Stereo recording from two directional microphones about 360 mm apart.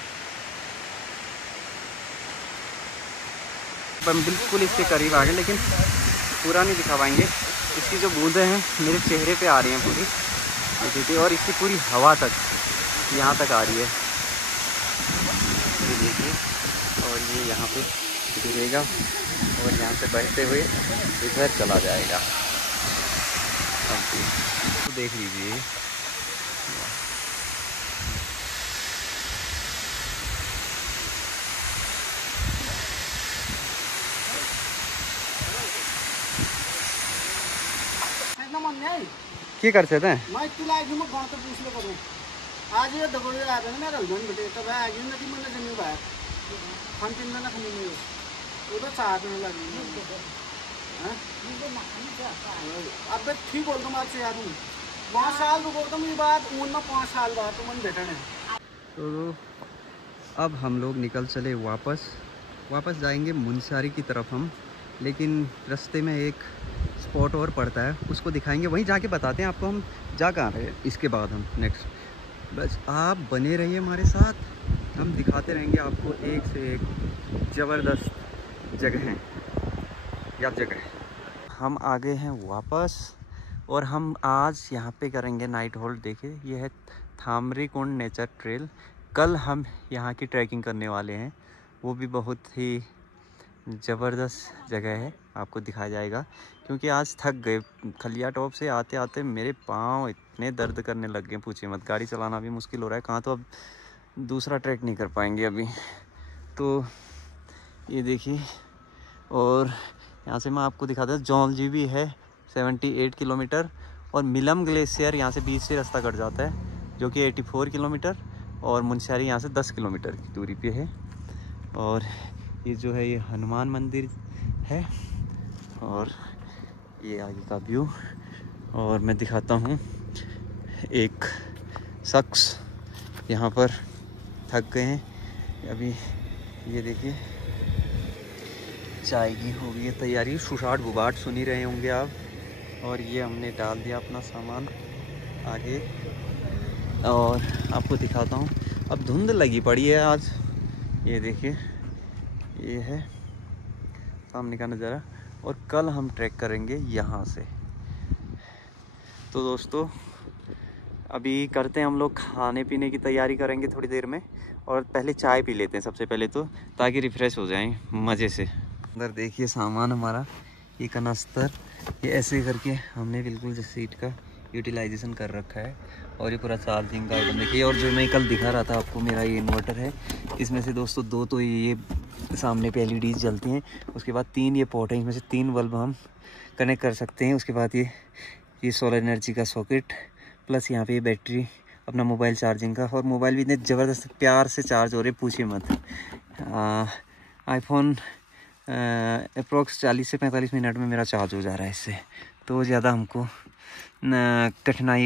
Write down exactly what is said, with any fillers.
हम बिल्कुल इसके करीब आ गए, लेकिन पूरा नहीं दिखा पाएंगे। इसकी जो बूंदें हैं मेरे चेहरे पे आ रही हैं पूरी, देखिए, और इसकी पूरी हवा तक यहाँ तक आ रही है, ये देखिए। और ये यहाँ पे गिरेगा और यहाँ से बहते हुए इधर चला जाएगा। तो देख लीजिए, के कर सकते हैं मैं तुला आज मैं गांव तो पूछ लो करूं आज ये दबोड़े आ गए ना रलगन बेटे तब आज ये नदी मन जमी बाहर खान पीन ना खाने में वो तो चाहते नहीं लगी हां अब ठीक बोल तुम आज से याद हूं पाँच साल रुको तुम ये बात उन में पाँच साल बाद तुम मन बैठने। तो अब हम लोग निकल चले वापस वापस जाएंगे मुनस्यारी की तरफ हम, लेकिन रास्ते में एक स्पॉट और पड़ता है, उसको दिखाएंगे, वहीं जाके बताते हैं आपको हम जा कहाँ रहे हैं इसके बाद हम नेक्स्ट। बस आप बने रहिए हमारे साथ, हम दिखाते रहेंगे आपको एक से एक ज़बरदस्त जगह हैं या जगह। हम आ गए हैं वापस और हम आज यहाँ पे करेंगे नाइट होल्ड। देखिए ये है थामरीकुंड नेचर ट्रेल। कल हम यहाँ की ट्रैकिंग करने वाले हैं, वो भी बहुत ही ज़बरदस्त जगह है, आपको दिखाया जाएगा। क्योंकि आज थक गए खलिया टॉप से आते आते, मेरे पाँव इतने दर्द करने लग गए पूछिए मत। गाड़ी चलाना भी मुश्किल हो रहा है, कहाँ तो अब दूसरा ट्रैक नहीं कर पाएंगे अभी। तो ये देखिए, और यहाँ से मैं आपको दिखाता हूँ जौलजी भी है अठहत्तर किलोमीटर, और मिलम ग्लेशियर यहाँ से बीच से रास्ता कट जाता है जो कि चौरासी किलोमीटर, और मुनस्यारी यहाँ से दस किलोमीटर की दूरी पे है। और ये जो है ये हनुमान मंदिर है, और ये आगे का व्यू। और मैं दिखाता हूँ एक शख्स यहाँ पर थक गए हैं अभी, ये देखिए चाय की हो गई है तैयारी, सुसाट बुबाट सुन ही रहे होंगे आप। और ये हमने डाल दिया अपना सामान आगे, और आपको दिखाता हूँ। अब धुंध लगी पड़ी है आज, ये देखिए ये है सामने का नज़ारा। और कल हम ट्रैक करेंगे यहाँ से। तो दोस्तों अभी करते हैं हम लोग खाने पीने की तैयारी करेंगे थोड़ी देर में, और पहले चाय पी लेते हैं सबसे पहले तो, ताकि रिफ़्रेश हो जाएं मज़े से। अंदर देखिए सामान हमारा, ये कनस्तर, ये ऐसे करके हमने बिल्कुल जो सीट का यूटिलाइजेशन कर रखा है। और ये पूरा चार्जिंग का आइटम देखिए। और जो मैं कल दिखा रहा था आपको, मेरा ये इन्वर्टर है, इसमें से दोस्तों दो तो ये सामने पे एल ई डीज़ जलती हैं, उसके बाद तीन ये पोर्ट है, इसमें से तीन बल्ब हम कनेक्ट कर सकते हैं। उसके बाद ये ये सोलर एनर्जी का सॉकेट, प्लस यहाँ पे ये बैटरी अपना मोबाइल चार्जिंग का। और मोबाइल भी इतने ज़बरदस्त प्यार से चार्ज हो रहे, पूछिए मत। आईफोन अप्रोक्स चालीस से पैंतालीस मिनट में मेरा चार्ज हो जा रहा है इससे, तो ज़्यादा हमको कठिनाई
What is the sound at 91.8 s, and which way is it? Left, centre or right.
A man's voice, centre.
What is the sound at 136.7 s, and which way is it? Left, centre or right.
Speech, centre.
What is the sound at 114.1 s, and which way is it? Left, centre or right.
Speech, centre.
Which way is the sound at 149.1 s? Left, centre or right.
Centre.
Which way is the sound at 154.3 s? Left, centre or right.
Centre.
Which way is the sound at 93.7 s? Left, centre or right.
Centre.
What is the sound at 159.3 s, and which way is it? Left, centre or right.
Speech, centre.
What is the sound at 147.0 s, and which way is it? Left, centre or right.
Speech, centre.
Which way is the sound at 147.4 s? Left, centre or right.
Left.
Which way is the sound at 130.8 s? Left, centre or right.
Centre.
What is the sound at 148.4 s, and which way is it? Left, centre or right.
Vehicle, left.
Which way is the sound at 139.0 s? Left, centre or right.
Centre.